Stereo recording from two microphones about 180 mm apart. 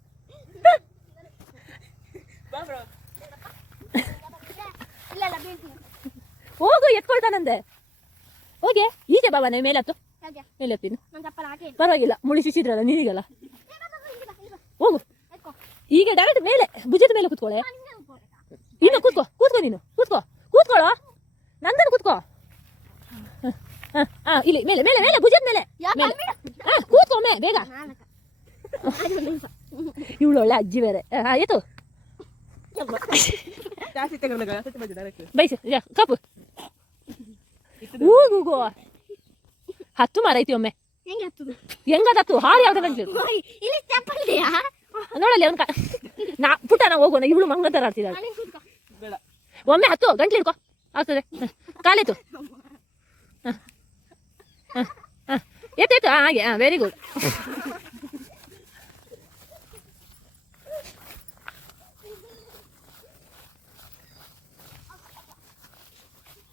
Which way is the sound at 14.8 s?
15° left (ahead or behind).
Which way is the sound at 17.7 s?
Centre (ahead or behind).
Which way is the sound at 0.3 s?
5° left (ahead or behind).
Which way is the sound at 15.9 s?
30° left (ahead or behind).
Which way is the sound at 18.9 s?
20° left (ahead or behind).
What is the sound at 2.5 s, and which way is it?
Speech, 5° right (ahead or behind).